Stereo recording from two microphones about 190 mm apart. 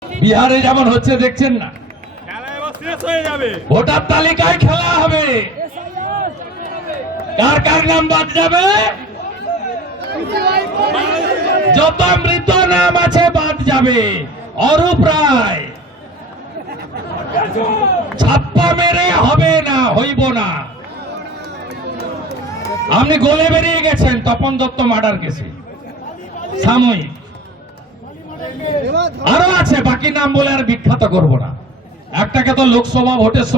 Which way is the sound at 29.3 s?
25° right (ahead or behind).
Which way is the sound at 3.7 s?
25° right (ahead or behind).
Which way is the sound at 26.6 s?
25° right (ahead or behind).